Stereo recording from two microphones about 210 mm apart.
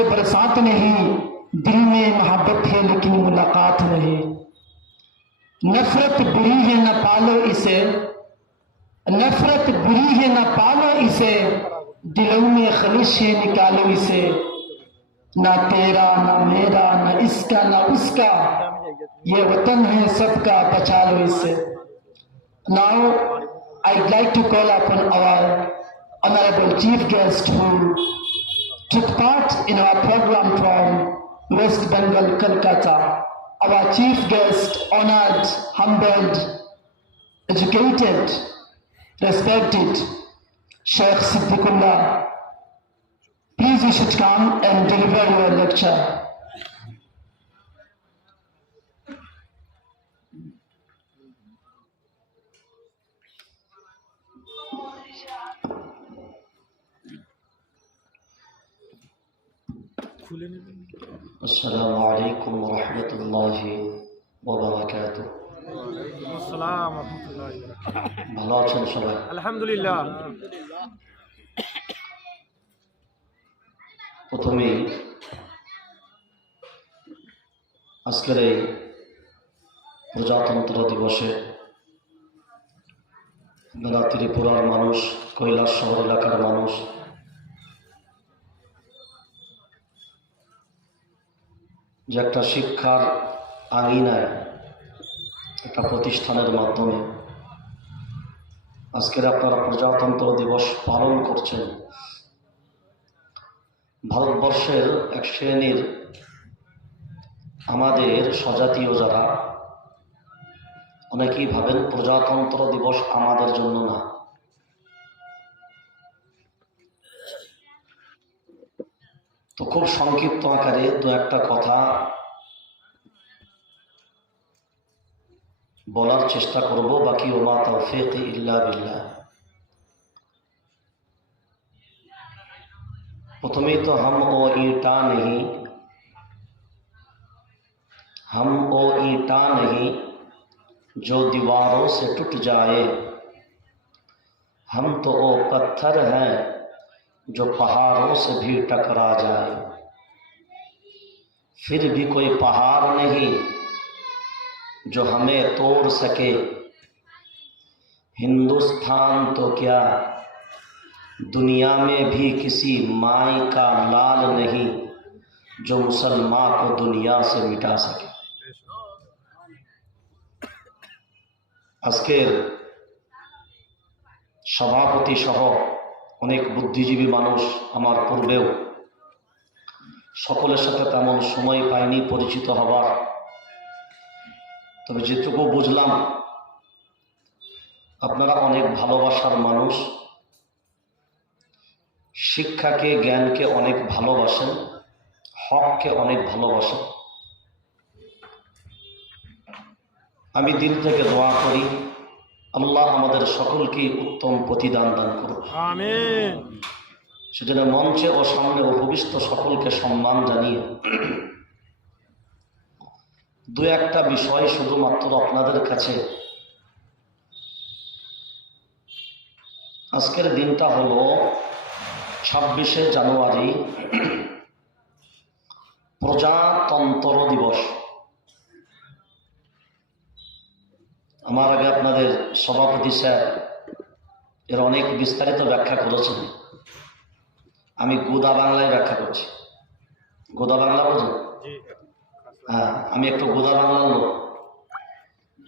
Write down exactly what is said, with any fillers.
बरसात नहीं, दिल में मोहब्बत है लेकिन मुलाकात नहीं। नफरत बुरी है न पालो इसे, नफरत बुरी है न पालो इसे, दिलों में खलिश है निकालो इसे। ना तेरा ना मेरा ना इसका ना उसका, ये वतन है सबका, बचा लो इसे। Now I'd like to call upon our honorable chief guest who took part in our program from West Bengal, Kolkata. Our chief guest, honored, humbled, educated, respected Sheikh Siddiqullah. Please, you should come and deliver your lecture. Assalamu alaikum wa rahmatullahi wa barakatuh. Assalamu alaikum wa rahmatullahi wa barakatuh. ভালো আছেন সবাই? আলহামদুলিল্লাহ। প্রথমে আজকের এই প্রজাতন্ত্র দিবসে যারা ত্রিপুরার মানুষ, কৈলাস শহর এলাকার মানুষ, যে একটা শিক্ষার আঙিনায় একটা প্রতিষ্ঠানের মাধ্যমে আজকের আপনারা প্রজাতন্ত্র দিবস পালন করছেন। ভারতবর্ষের এক শ্রেণীর আমাদের স্বজাতীয় যারা, অনেকেই ভাবেন প্রজাতন্ত্র দিবস আমাদের জন্য না। তো খুব সংক্ষিপ্ত আকারে দু একটা কথা বলার চেষ্টা করব, বাকি ওমা তাওফীক ইল্লা বিল্লাহ। প্রথমেই তো হাম ও ইটা নেহি, हम वो ईंटा नहीं जो दीवारों से टूट जाए, हम तो वो पत्थर हैं जो पहाड़ों से भी टकरा जाए, फिर भी कोई पहाड़ नहीं जो हमें तोड़ सके, हिंदुस्तान तो क्या दुनिया में भी किसी माई का लाल नहीं जो मुसलमान को दुनिया से मिटा सके। আজকের সভাপতি সহ অনেক বুদ্ধিজীবী মানুষ আমার পূর্বেও, সকলের সাথে তেমন সময় পাইনি পরিচিত হবার, তবে যেটুকু বুঝলাম আপনারা অনেক ভালোবাসার মানুষ, শিক্ষাকে জ্ঞানকে অনেক ভালোবাসেন, হককে অনেক ভালোবাসেন। আমি দিল থেকে দোয়া করি আল্লাহ আমাদের সকলকে উত্তম প্রতিদান দান করুন, আমিন। সেজন্য মঞ্চে ও সামনে উপবিষ্ট সকলকে সম্মান জানিয়ে দু একটা বিষয় শুধুমাত্র আপনাদের কাছে। আজকের দিনটা হলো ছাব্বিশে জানুয়ারি, প্রজাতন্ত্র দিবস। আমার আগে আপনাদের সভাপতি স্যার এর অনেক বিস্তারিত ব্যাখ্যা করেছেন, আমি গোদা বাংলায় ব্যাখ্যা করছি। গোদা বাংলা বোঝেন? হ্যাঁ, আমি একটু গোদা বাংলার লোক।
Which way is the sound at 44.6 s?
40° right (ahead or behind).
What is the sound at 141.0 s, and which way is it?
A man's voice, 40° right (ahead or behind).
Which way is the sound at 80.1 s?
40° right (ahead or behind).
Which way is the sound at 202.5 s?
40° right (ahead or behind).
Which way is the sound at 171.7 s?
40° right (ahead or behind).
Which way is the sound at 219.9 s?
40° right (ahead or behind).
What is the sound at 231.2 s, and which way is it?
A man's voice, 40° right (ahead or behind).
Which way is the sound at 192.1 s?
40° right (ahead or behind).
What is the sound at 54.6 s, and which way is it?
Music, 5° left (ahead or behind).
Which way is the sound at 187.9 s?
40° right (ahead or behind).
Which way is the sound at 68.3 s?
40° right (ahead or behind).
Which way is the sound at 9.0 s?
40° right (ahead or behind).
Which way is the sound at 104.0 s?
40° right (ahead or behind).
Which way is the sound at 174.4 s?
40° right (ahead or behind).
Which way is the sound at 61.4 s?
40° right (ahead or behind).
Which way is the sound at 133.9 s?
40° right (ahead or behind).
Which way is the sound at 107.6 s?
40° right (ahead or behind).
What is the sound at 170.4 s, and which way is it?
Cough, 45° left (ahead or behind).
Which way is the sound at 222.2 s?
40° right (ahead or behind).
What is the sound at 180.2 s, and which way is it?
A man's voice, 40° right (ahead or behind).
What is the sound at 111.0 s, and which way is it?
A man's voice, 40° right (ahead or behind).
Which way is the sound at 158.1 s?
40° right (ahead or behind).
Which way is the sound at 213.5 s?
40° right (ahead or behind).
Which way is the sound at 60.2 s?
10° left (ahead or behind).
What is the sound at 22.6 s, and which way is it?
Speech, 40° right (ahead or behind).